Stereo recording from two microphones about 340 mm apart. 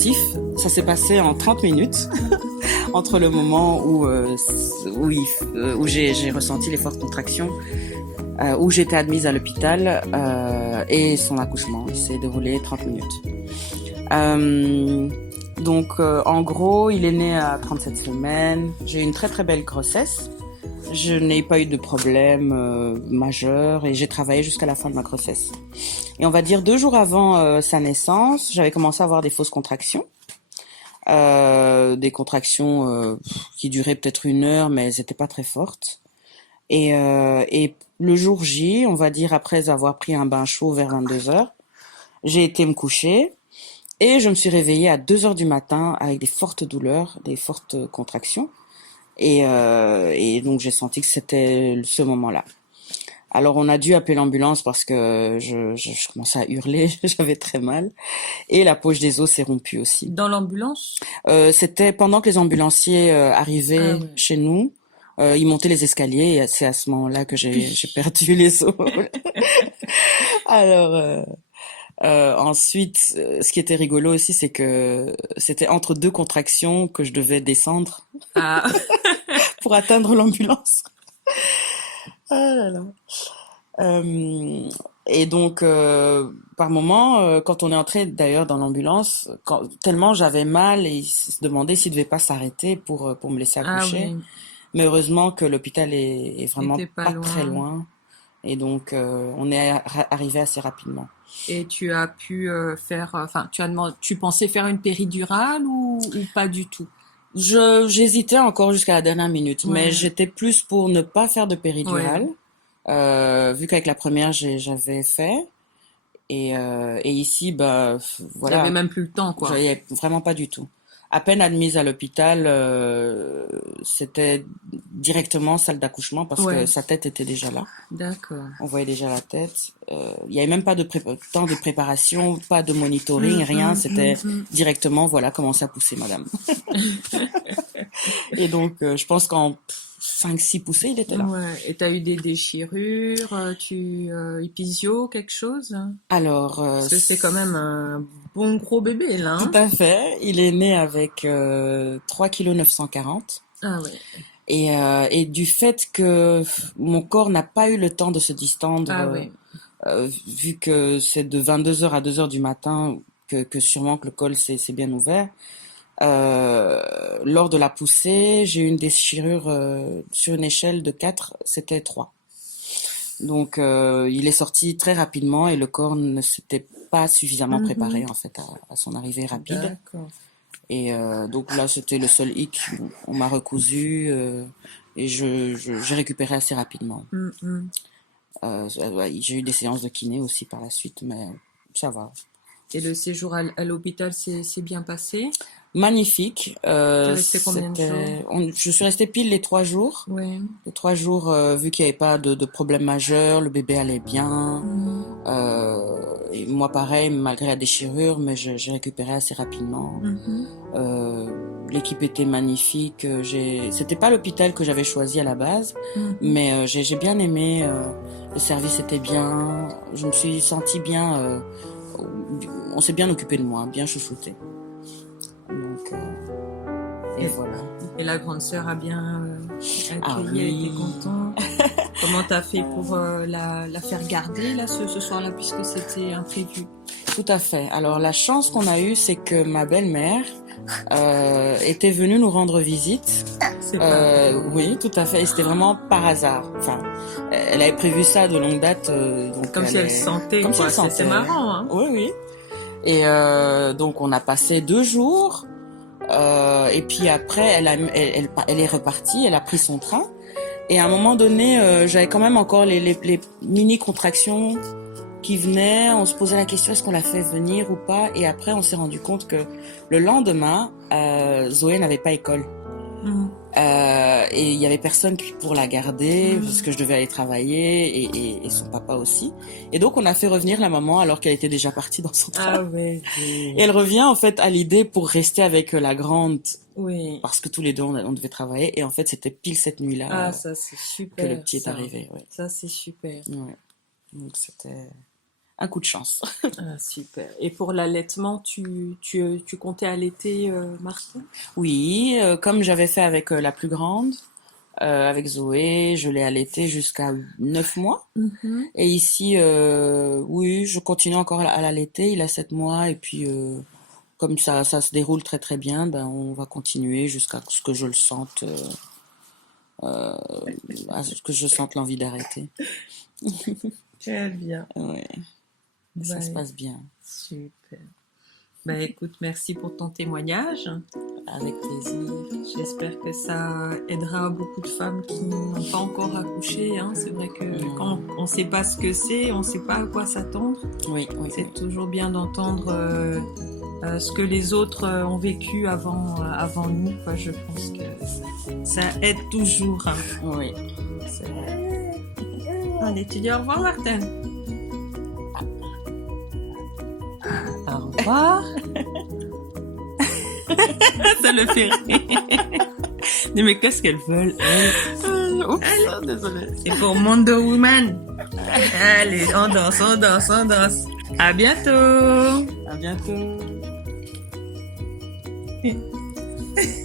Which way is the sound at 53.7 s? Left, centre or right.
Centre.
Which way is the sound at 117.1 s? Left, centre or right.
Left.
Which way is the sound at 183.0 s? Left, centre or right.
Left.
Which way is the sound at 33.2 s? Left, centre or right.
Centre.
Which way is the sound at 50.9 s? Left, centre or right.
Centre.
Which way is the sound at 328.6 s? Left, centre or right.
Centre.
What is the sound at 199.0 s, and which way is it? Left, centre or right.
Speech, centre.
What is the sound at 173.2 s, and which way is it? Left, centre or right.
Speech, left.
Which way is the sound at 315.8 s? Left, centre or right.
Left.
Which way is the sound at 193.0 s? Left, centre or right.
Centre.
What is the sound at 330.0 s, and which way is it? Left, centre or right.
Speech, centre.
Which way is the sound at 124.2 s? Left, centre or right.
Left.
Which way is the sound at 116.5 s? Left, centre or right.
Left.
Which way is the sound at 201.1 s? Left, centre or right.
Left.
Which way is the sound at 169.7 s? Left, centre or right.
Left.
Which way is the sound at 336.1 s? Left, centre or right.
Left.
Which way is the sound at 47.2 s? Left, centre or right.
Left.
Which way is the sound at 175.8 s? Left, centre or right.
Left.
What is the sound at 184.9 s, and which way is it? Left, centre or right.
Speech, centre.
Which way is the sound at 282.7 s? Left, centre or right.
Centre.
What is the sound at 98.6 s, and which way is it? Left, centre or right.
Speech, left.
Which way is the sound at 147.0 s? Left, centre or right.
Centre.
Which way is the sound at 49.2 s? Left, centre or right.
Centre.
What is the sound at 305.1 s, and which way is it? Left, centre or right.
Speech, centre.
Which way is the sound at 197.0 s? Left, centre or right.
Left.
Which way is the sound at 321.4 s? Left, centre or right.
Left.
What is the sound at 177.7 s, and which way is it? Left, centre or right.
Speech, left.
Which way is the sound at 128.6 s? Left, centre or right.
Left.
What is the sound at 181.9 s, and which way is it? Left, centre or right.
Speech, left.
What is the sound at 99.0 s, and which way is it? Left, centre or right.
Mantra, left.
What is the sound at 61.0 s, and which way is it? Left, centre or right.
Speech, left.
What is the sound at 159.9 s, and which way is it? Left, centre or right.
Speech, centre.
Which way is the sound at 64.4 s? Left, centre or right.
Left.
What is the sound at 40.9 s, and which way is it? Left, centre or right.
Speech, left.